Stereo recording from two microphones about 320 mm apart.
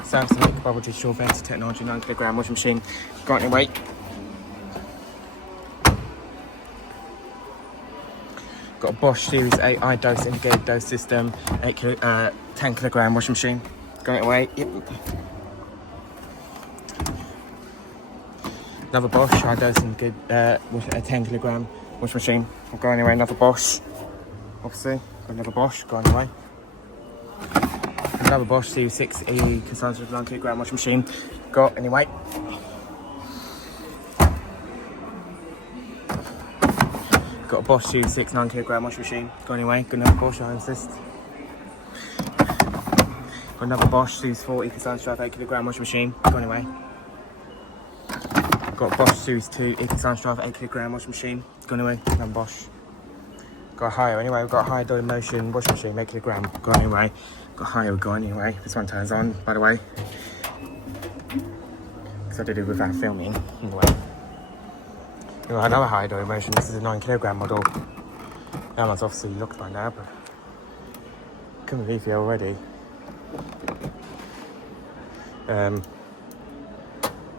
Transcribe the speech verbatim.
Samsung Bubble Digital Vented Technology nine kilogram washing machine, granting weight. Got a Bosch Series eight iDose indicated dose system, eight kilo, uh, ten kilogram washing machine, granting weight. Yep. Another Bosch iDose indicated uh, a ten kilogram washing machine, going away. Another Bosch, obviously. Got another Bosch, going away. Another Bosch Series six E consigned nine kilogram washing machine, got anyway. Got a Bosch Series six nine kilogram washing machine, got anyway. Got another Bosch, I insist. Got another Bosch Series four E consigned eight kilogram washing machine, got anyway. Got a Bosch Series two E consigned eight kilogram washing machine, got anyway. Another Bosch. Got a Haier anyway, we've got a Haier Dolly Motion washing machine, eight kilogram, got anyway. Got a Haier, got anyway. This one turns on, by the way, because I did it without filming. Anyway, we've got another Haier Dolly Motion. This is a nine kilogram model. That one's obviously locked by now, but couldn't believe it already. Um,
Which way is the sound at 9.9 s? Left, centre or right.
Left.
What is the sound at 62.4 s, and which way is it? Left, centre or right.
Speech, left.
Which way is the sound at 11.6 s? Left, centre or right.
Centre.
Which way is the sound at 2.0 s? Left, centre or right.
Centre.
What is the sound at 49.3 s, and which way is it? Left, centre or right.
Speech, centre.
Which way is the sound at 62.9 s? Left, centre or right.
Centre.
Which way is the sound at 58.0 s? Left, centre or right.
Left.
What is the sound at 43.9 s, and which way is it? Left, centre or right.
Speech, centre.